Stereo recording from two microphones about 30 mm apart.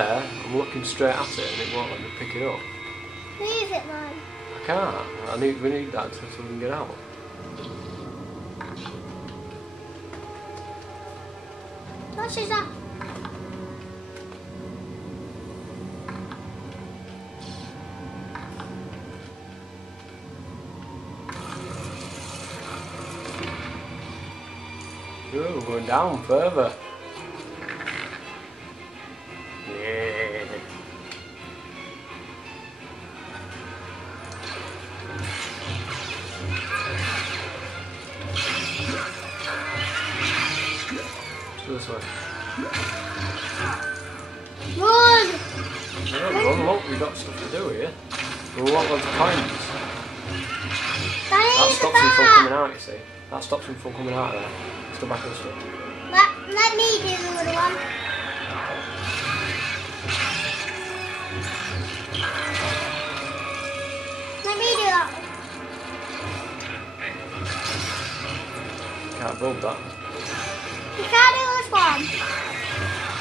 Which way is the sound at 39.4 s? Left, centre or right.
Centre.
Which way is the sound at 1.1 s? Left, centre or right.
Centre.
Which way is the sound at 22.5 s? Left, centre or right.
Centre.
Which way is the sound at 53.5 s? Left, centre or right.
Right.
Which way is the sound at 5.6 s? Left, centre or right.
Right.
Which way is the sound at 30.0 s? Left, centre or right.
Centre.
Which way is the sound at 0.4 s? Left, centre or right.
Centre.